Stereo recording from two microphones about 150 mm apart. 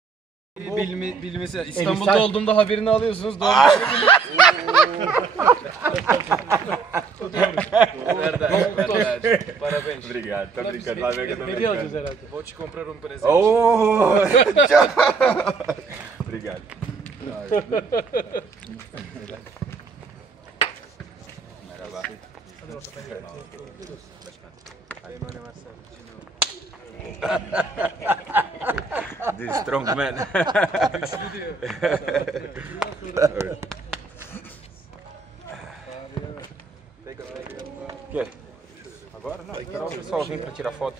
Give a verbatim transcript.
Bilme, bilmesi, İstanbul'da Elif, olduğumda haberini alıyorsunuz. Doğum Parabéns. Obrigado, tô brincando. Vai ver que eu tô brincando. Vou te comprar um presente. Oh! Obrigado. Merhaba. This strong man. Güçlü diyor. Quê? Agora? Não, o pessoal vem para tirar foto.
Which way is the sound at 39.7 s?
5° right (ahead or behind).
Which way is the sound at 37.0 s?
20° right (ahead or behind).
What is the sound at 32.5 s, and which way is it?
Snicker, 10° right (ahead or behind).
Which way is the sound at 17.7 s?
80° left.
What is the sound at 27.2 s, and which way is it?
Snicker, 5° right (ahead or behind).